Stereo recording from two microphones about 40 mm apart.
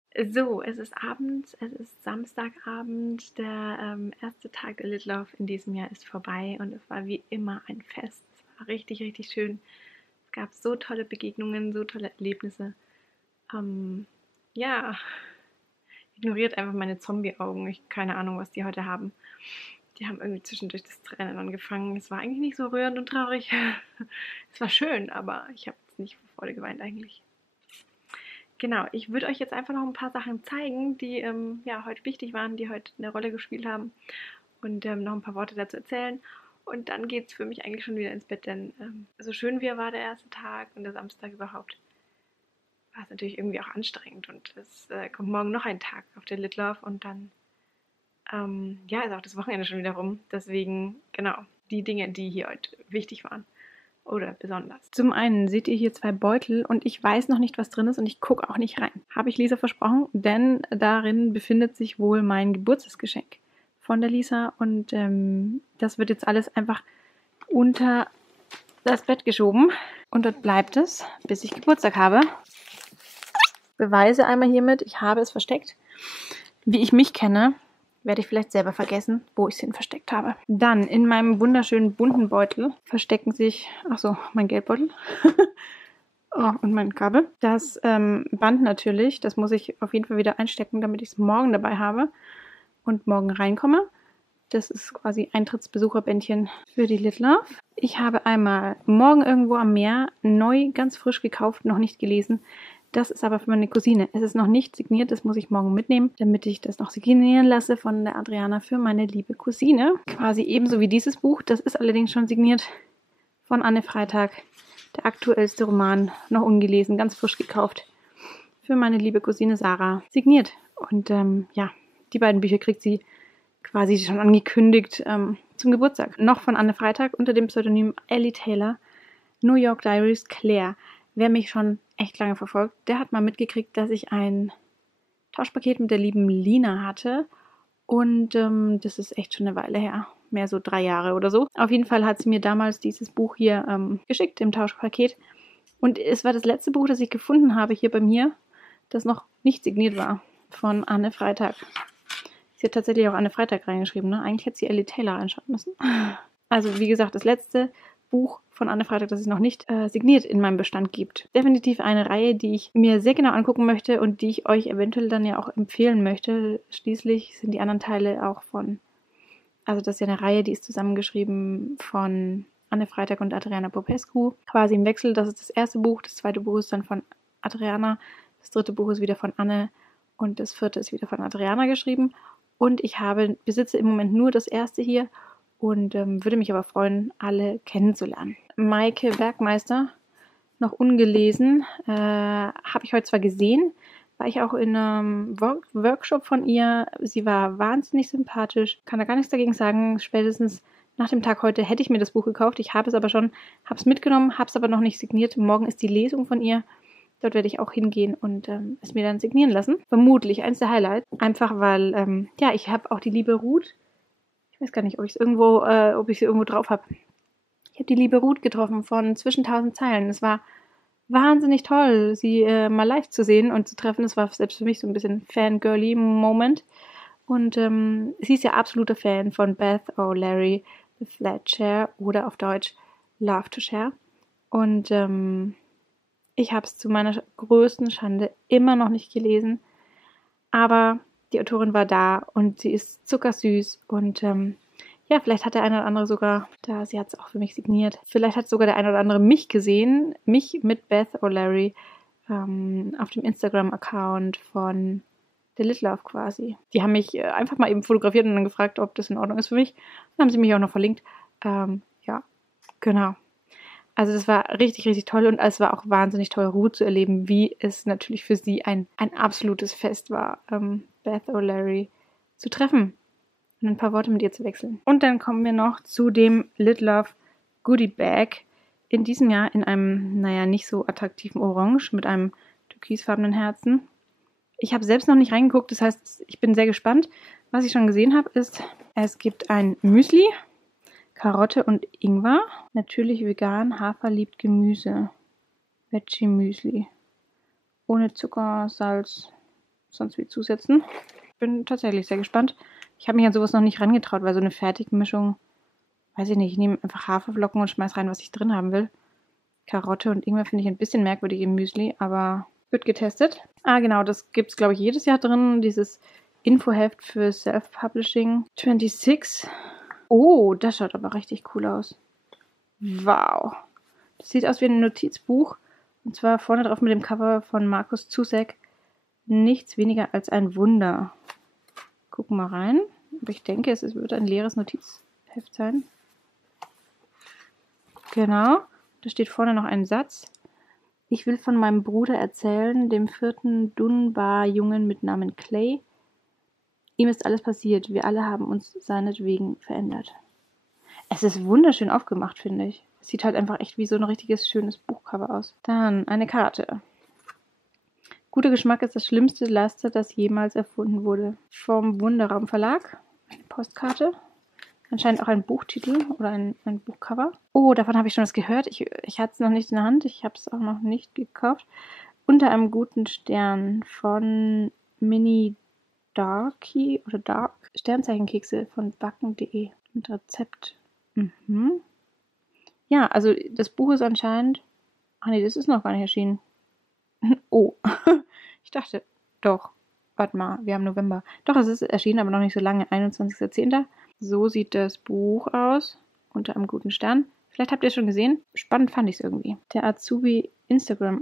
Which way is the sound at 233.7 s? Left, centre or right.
Centre.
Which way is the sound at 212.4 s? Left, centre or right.
Right.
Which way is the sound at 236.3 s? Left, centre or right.
Right.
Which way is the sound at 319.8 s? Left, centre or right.
Centre.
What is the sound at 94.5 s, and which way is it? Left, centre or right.
Speech, right.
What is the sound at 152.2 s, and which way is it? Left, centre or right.
Speech, right.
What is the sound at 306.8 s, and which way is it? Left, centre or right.
A woman's voice, right.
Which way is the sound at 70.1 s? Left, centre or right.
Centre.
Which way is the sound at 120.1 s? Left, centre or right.
Right.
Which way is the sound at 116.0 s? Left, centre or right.
Centre.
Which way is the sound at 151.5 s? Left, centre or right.
Centre.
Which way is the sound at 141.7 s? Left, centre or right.
Right.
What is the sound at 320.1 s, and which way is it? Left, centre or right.
A woman's voice, right.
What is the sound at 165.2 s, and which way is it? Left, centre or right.
Speech, right.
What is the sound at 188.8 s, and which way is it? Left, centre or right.
Speech, right.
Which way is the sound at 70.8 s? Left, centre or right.
Centre.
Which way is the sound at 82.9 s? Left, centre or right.
Right.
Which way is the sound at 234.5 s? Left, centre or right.
Right.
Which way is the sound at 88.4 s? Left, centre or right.
Right.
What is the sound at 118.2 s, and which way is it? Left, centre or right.
Speech, centre.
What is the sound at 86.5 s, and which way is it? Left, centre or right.
Speech, centre.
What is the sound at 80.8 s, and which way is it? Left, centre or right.
Speech, centre.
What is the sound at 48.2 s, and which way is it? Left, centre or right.
Speech, centre.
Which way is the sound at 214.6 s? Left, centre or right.
Right.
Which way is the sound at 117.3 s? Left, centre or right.
Centre.